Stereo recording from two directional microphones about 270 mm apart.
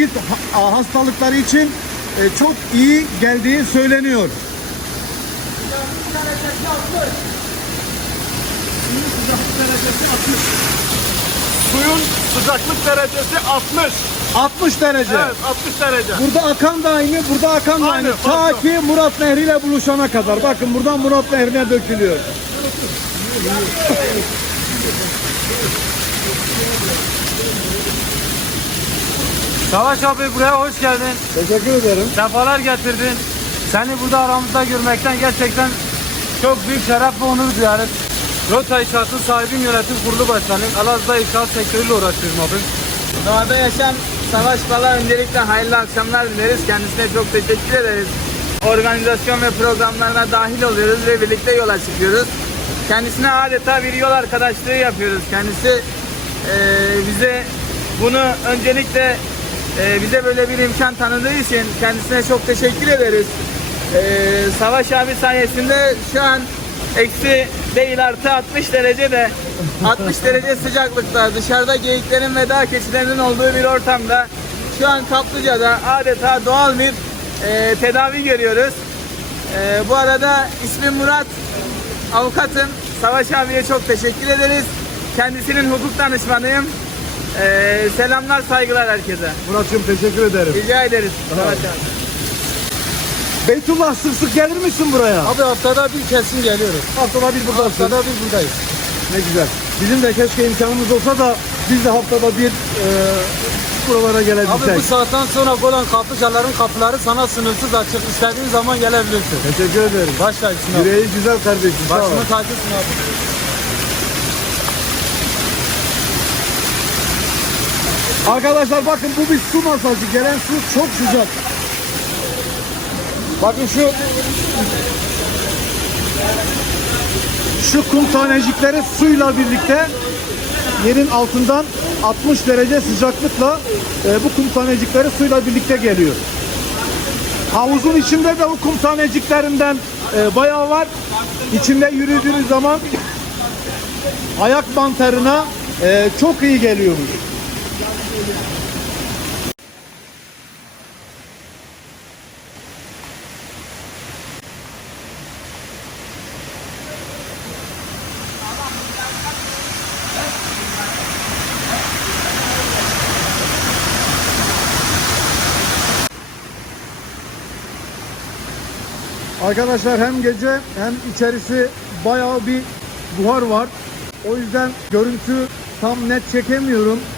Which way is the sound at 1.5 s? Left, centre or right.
Left.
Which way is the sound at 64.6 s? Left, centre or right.
Centre.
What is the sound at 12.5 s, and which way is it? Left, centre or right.
Speech, centre.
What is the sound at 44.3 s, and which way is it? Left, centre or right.
Speech, centre.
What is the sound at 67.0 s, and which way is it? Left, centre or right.
Speech, centre.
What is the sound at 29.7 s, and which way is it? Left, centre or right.
Speech, centre.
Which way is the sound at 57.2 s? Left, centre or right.
Centre.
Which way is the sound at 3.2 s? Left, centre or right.
Left.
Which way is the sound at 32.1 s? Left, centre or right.
Centre.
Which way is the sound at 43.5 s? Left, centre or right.
Centre.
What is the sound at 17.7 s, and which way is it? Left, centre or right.
Speech, centre.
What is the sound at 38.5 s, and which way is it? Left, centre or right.
Speech, centre.